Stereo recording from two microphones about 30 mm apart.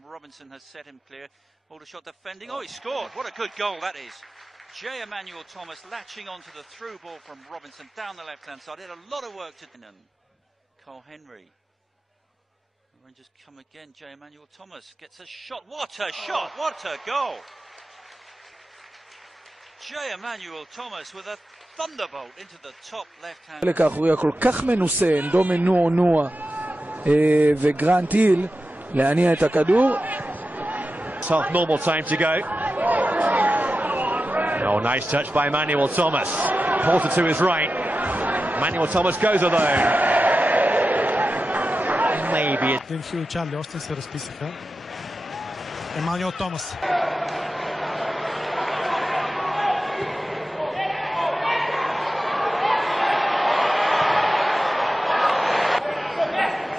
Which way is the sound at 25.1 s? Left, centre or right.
Right.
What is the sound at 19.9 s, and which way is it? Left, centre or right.
Speech, centre.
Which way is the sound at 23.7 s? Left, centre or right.
Right.